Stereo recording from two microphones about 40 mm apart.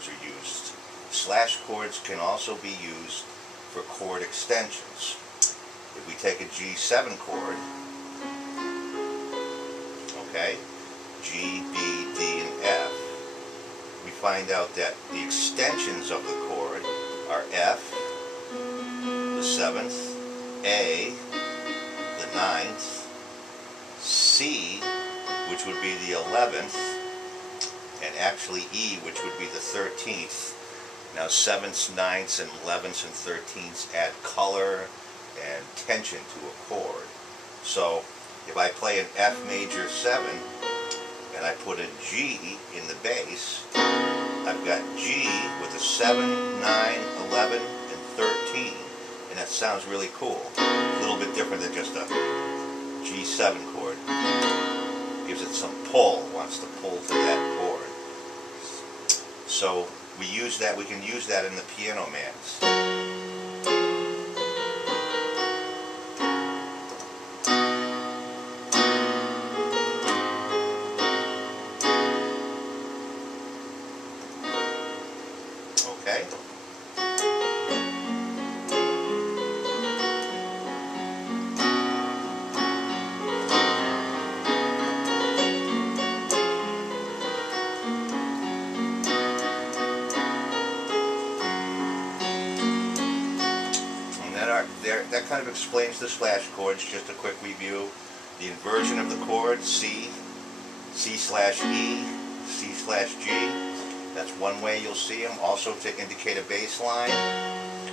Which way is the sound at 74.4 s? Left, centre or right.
Centre.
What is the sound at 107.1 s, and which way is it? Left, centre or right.
Speech, centre.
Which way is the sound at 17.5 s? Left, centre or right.
Centre.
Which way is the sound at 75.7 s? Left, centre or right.
Centre.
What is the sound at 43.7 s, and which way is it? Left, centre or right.
Music, centre.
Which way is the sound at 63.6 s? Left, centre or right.
Centre.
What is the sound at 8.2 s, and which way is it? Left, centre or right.
Music, centre.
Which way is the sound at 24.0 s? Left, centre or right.
Centre.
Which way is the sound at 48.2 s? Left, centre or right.
Centre.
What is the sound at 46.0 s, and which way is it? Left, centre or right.
Speech, centre.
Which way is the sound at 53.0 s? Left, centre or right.
Centre.